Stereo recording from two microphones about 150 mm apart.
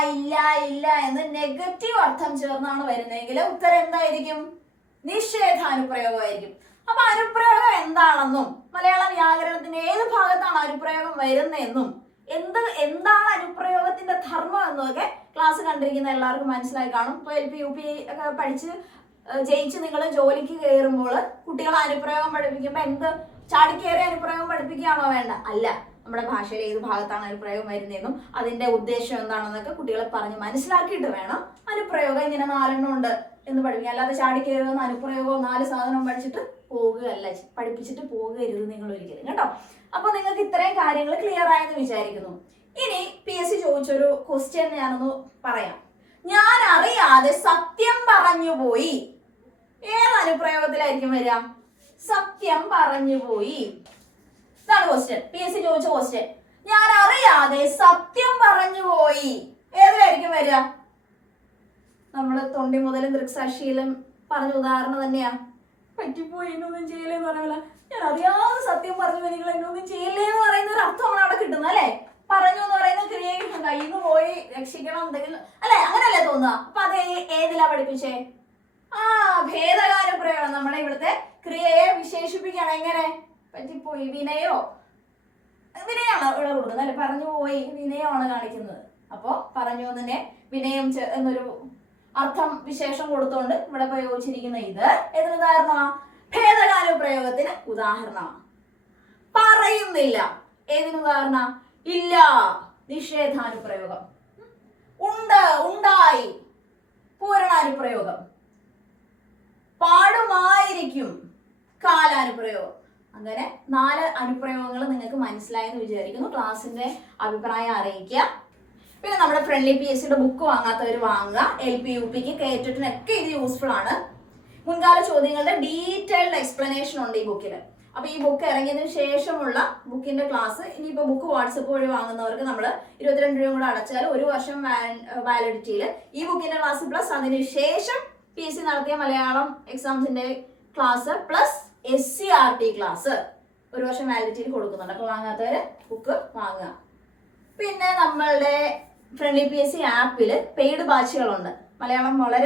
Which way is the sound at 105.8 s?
Centre (ahead or behind).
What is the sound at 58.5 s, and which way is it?
A woman's voice, centre (ahead or behind).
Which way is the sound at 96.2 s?
10° right (ahead or behind).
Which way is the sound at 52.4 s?
10° right (ahead or behind).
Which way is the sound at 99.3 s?
Centre (ahead or behind).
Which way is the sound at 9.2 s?
5° right (ahead or behind).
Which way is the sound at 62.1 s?
15° right (ahead or behind).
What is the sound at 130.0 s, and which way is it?
A woman's voice, 10° right (ahead or behind).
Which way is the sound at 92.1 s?
15° right (ahead or behind).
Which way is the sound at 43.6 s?
Centre (ahead or behind).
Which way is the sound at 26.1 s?
5° right (ahead or behind).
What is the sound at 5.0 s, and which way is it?
A woman's voice, 15° right (ahead or behind).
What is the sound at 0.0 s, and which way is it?
Child singing, centre (ahead or behind).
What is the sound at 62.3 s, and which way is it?
A woman's voice, centre (ahead or behind).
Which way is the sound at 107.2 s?
15° right (ahead or behind).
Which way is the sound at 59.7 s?
15° right (ahead or behind).